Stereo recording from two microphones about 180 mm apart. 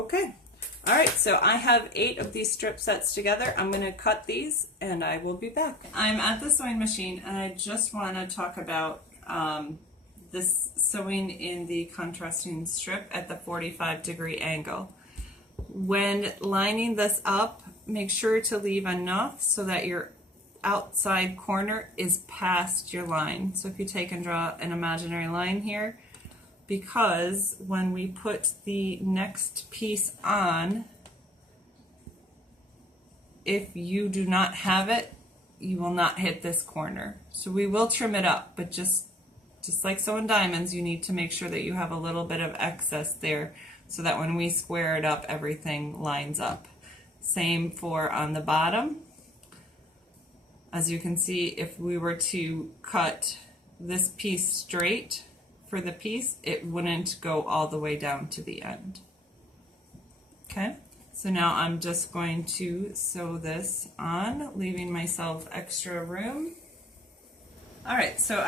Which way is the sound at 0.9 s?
65° left (ahead or behind).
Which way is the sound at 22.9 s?
10° right (ahead or behind).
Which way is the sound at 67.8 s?
Centre (ahead or behind).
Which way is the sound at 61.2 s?
Centre (ahead or behind).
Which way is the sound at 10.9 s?
5° left (ahead or behind).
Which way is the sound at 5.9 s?
5° left (ahead or behind).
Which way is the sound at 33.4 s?
Centre (ahead or behind).